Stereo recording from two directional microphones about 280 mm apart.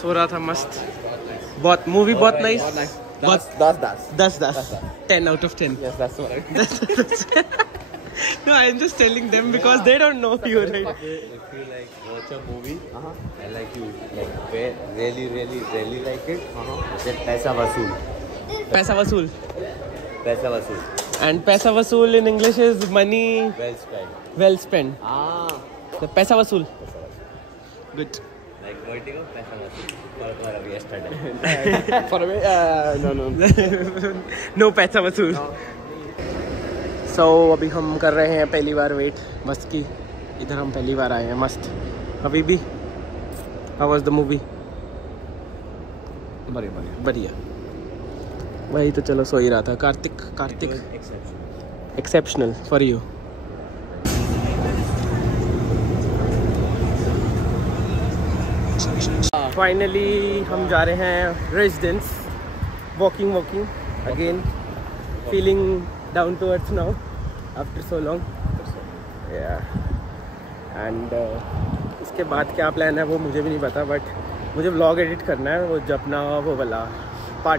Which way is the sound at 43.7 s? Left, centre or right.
Centre.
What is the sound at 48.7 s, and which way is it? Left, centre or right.
Speech, centre.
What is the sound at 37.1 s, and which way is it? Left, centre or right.
Speech, centre.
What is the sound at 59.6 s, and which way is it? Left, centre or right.
Speech, centre.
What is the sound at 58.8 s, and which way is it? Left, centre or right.
Vehicle, centre.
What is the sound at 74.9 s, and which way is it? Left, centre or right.
Speech, centre.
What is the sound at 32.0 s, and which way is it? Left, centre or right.
Speech, centre.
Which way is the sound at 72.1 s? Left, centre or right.
Centre.